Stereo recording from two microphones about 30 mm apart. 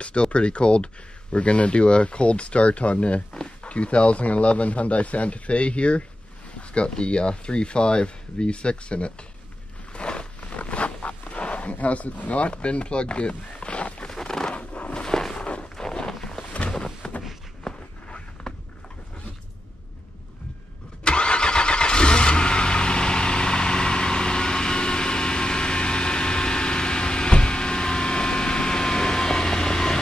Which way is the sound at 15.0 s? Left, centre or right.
Left.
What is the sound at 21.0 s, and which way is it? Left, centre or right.
Vehicle, left.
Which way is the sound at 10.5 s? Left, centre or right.
Left.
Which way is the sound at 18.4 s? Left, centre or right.
Left.